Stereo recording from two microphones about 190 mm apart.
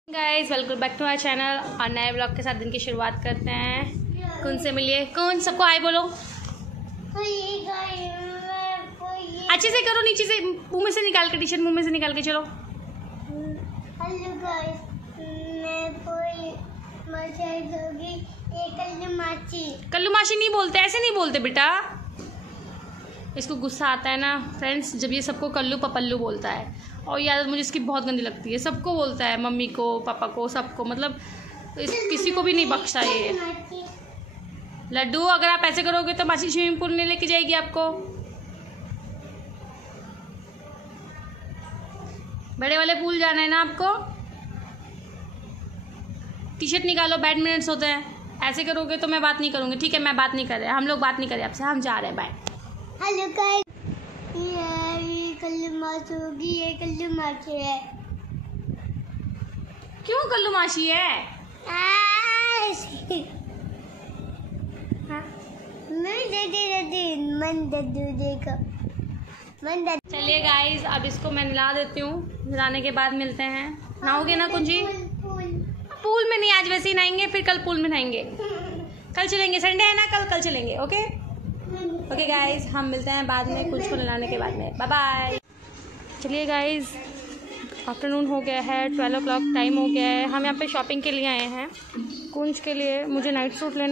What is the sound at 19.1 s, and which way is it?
A woman's voice, 5° left (ahead or behind).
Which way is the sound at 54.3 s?
20° left (ahead or behind).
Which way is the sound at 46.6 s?
5° right (ahead or behind).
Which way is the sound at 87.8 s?
5° left (ahead or behind).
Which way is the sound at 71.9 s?
5° right (ahead or behind).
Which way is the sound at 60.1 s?
20° left (ahead or behind).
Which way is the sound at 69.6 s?
15° right (ahead or behind).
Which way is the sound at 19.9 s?
5° right (ahead or behind).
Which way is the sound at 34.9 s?
5° right (ahead or behind).